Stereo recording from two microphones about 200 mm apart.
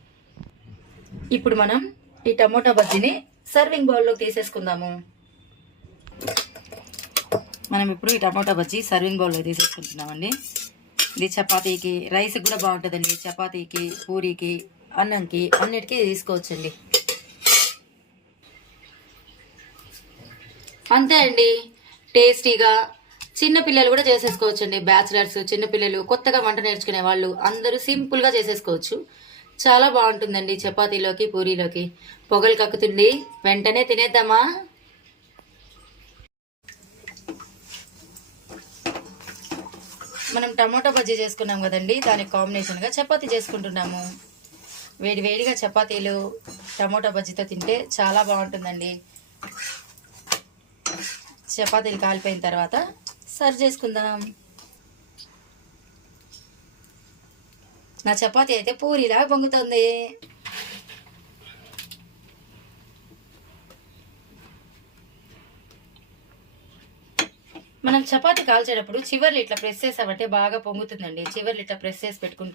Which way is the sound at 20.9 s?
25° right (ahead or behind).